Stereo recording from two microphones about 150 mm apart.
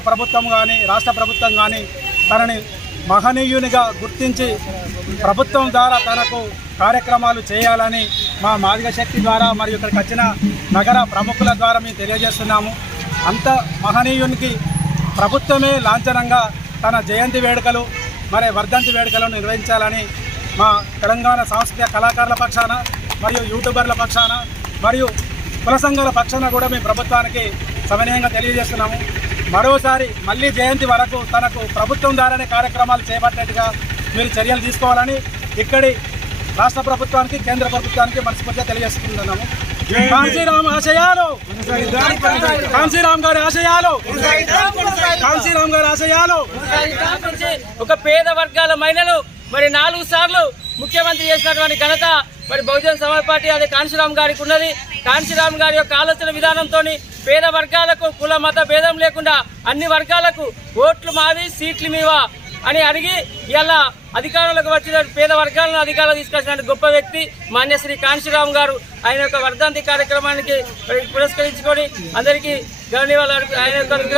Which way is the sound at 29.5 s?
5° left (ahead or behind).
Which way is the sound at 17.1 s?
40° left (ahead or behind).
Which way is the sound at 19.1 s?
10° left (ahead or behind).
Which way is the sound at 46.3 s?
25° left (ahead or behind).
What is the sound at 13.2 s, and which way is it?
Speech, 10° left (ahead or behind).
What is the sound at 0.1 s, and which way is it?
Speech, 10° left (ahead or behind).